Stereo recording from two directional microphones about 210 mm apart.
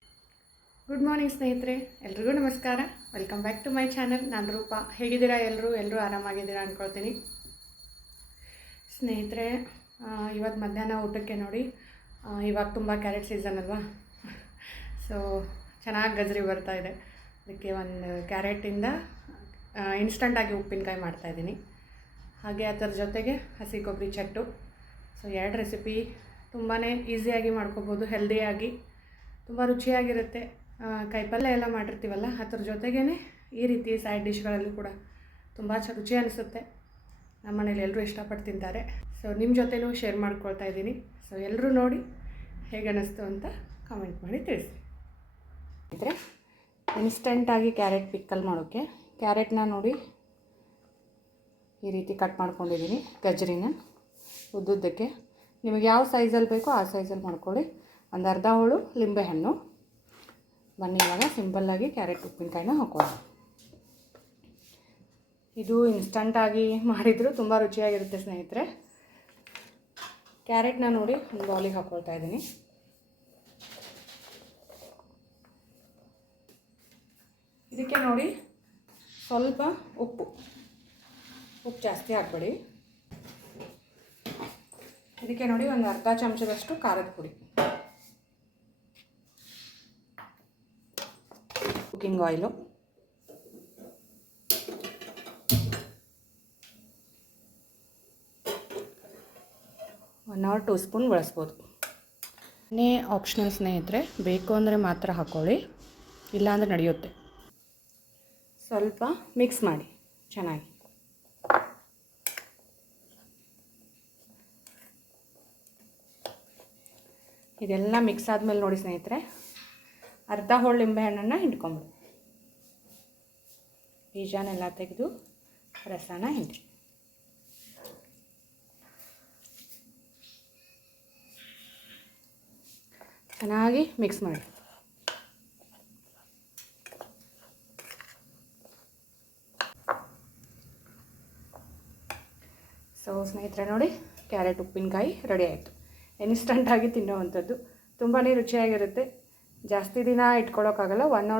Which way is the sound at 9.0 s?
5° left (ahead or behind).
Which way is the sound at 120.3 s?
5° right (ahead or behind).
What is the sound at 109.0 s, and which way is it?
A woman's voice, 5° left (ahead or behind).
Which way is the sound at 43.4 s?
5° left (ahead or behind).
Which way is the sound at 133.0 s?
5° left (ahead or behind).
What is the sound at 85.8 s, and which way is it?
A woman's voice, 20° left (ahead or behind).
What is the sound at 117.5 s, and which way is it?
A woman's voice, centre (ahead or behind).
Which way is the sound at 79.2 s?
25° left (ahead or behind).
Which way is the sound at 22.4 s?
10° left (ahead or behind).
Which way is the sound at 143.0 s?
5° right (ahead or behind).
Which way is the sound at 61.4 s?
15° left (ahead or behind).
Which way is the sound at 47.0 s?
10° left (ahead or behind).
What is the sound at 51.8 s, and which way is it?
A woman's voice, 15° left (ahead or behind).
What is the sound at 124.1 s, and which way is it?
A woman's voice, 5° left (ahead or behind).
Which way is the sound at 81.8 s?
30° left (ahead or behind).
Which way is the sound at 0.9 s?
10° left (ahead or behind).